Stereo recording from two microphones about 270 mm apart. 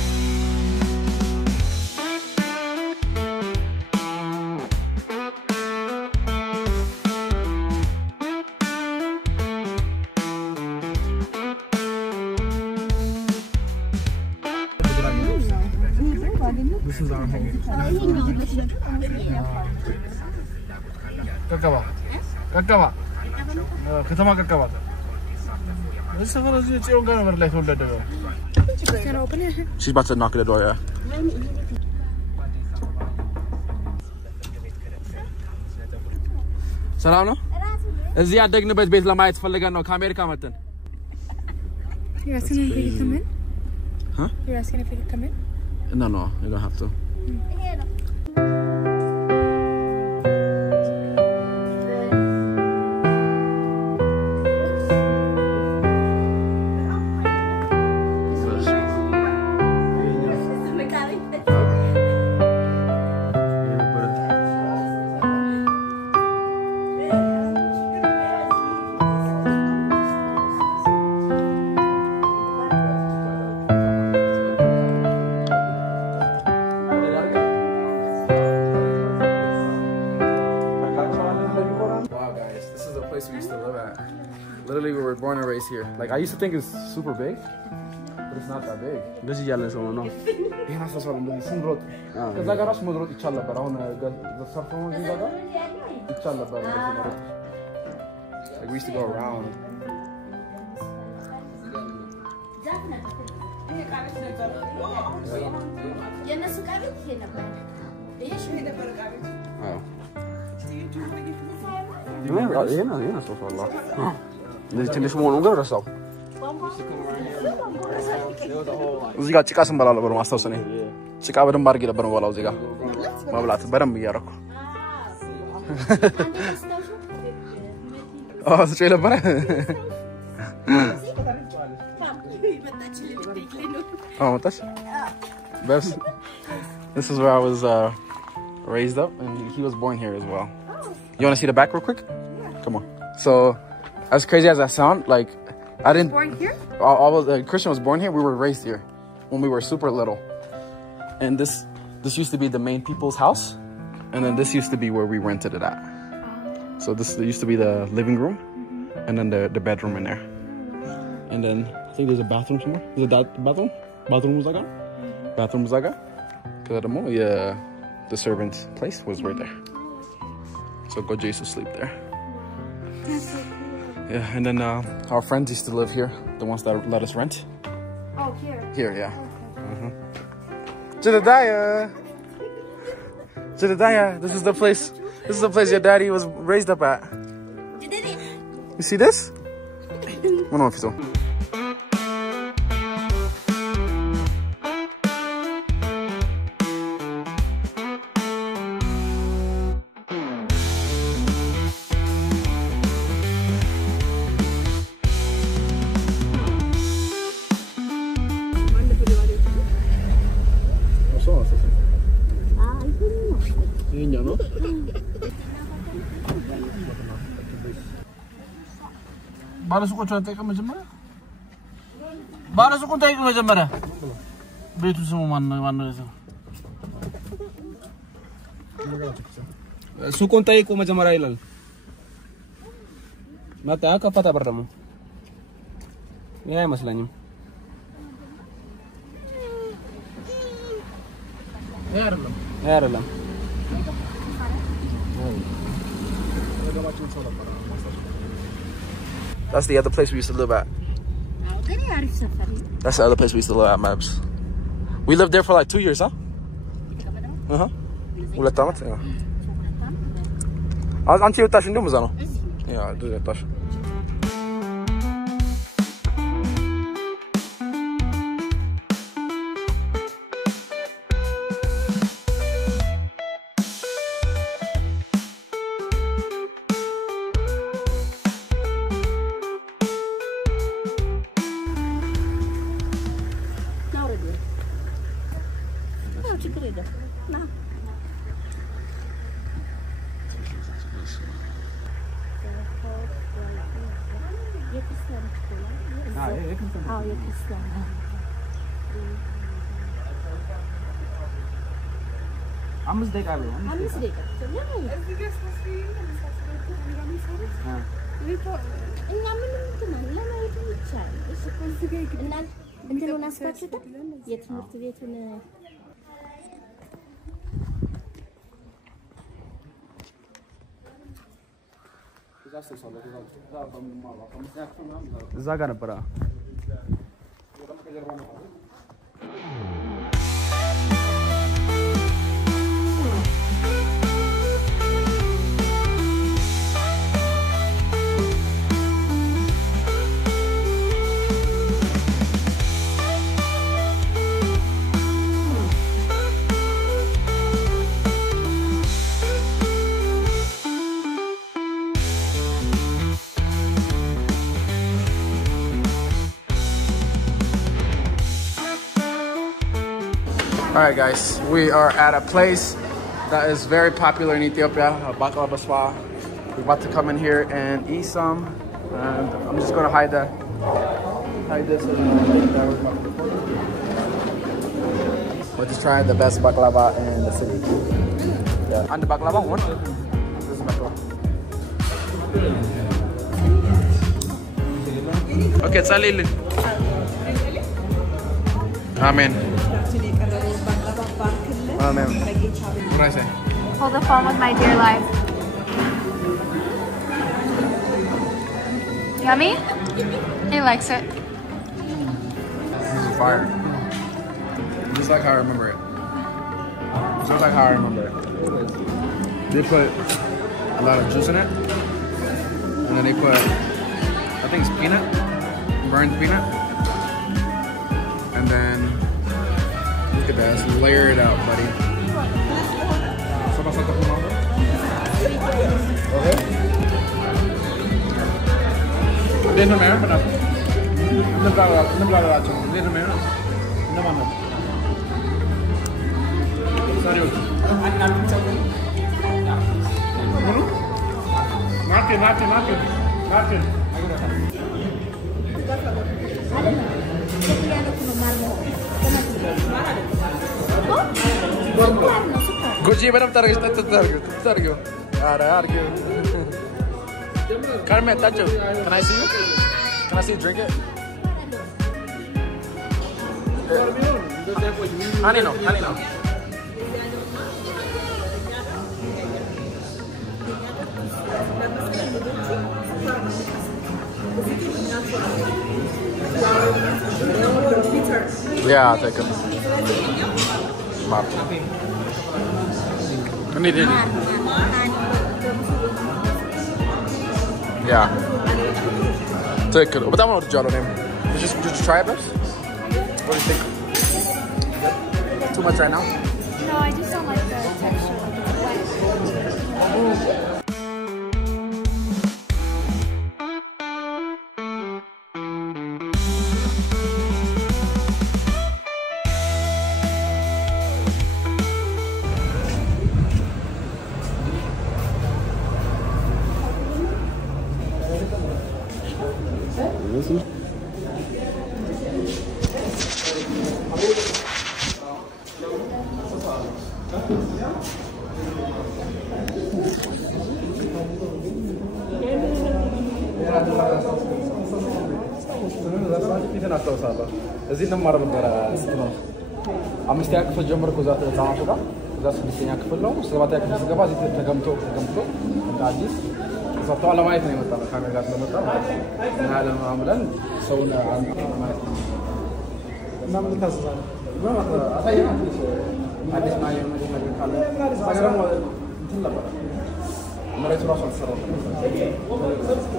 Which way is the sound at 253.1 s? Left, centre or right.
Left.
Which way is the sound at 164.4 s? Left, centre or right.
Right.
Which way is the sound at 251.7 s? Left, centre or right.
Left.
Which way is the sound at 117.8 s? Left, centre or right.
Centre.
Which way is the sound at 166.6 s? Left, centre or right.
Centre.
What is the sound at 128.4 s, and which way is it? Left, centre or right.
Speech, centre.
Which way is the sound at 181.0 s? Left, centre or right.
Centre.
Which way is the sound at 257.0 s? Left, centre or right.
Left.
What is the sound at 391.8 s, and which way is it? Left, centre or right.
A woman's voice, centre.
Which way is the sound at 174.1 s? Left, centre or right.
Centre.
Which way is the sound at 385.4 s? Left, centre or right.
Centre.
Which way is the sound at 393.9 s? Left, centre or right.
Centre.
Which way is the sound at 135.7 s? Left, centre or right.
Centre.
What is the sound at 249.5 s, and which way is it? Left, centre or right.
Speech, centre.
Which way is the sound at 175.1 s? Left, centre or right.
Centre.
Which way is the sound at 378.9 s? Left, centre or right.
Centre.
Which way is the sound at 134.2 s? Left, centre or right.
Centre.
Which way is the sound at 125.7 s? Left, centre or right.
Centre.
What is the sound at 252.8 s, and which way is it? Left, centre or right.
Speech, centre.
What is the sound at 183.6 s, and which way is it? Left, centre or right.
A man's voice, centre.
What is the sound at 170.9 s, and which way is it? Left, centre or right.
A man's voice, centre.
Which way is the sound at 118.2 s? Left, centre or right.
Left.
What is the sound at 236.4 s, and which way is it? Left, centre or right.
Speech, right.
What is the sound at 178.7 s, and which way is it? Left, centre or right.
Speech, centre.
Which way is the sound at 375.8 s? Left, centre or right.
Centre.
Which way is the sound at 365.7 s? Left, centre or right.
Centre.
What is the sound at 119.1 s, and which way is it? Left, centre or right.
Speech, centre.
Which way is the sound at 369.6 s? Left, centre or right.
Centre.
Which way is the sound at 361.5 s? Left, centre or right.
Centre.